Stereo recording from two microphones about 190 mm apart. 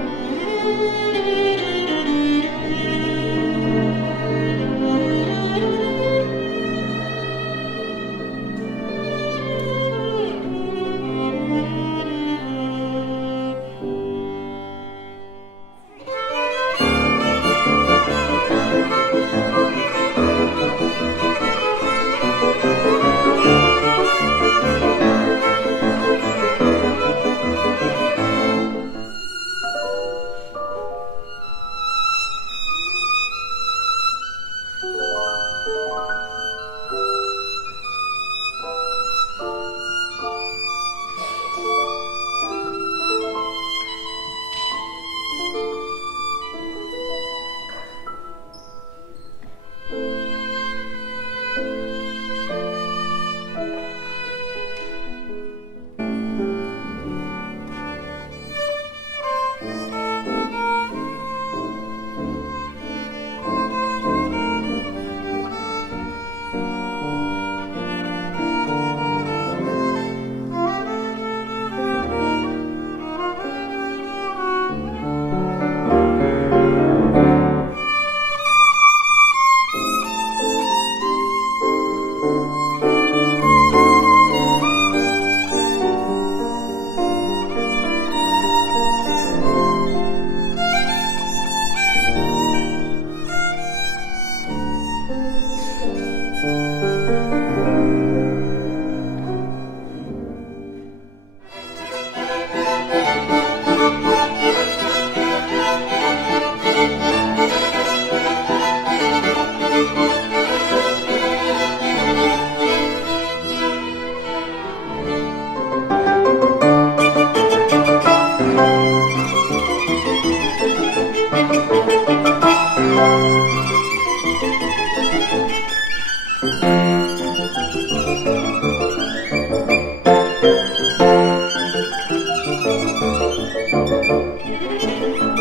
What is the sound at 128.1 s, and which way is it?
Music, 40° left (ahead or behind).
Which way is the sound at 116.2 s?
15° left (ahead or behind).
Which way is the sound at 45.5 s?
30° left (ahead or behind).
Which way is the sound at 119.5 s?
40° left (ahead or behind).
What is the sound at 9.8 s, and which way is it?
Music, 35° left (ahead or behind).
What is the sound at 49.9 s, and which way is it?
Music, 30° left (ahead or behind).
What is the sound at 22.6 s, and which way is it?
Music, 15° left (ahead or behind).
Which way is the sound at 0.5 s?
35° left (ahead or behind).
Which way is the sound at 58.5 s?
15° left (ahead or behind).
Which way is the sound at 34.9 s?
30° left (ahead or behind).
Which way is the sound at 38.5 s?
30° left (ahead or behind).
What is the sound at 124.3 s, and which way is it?
Music, 40° left (ahead or behind).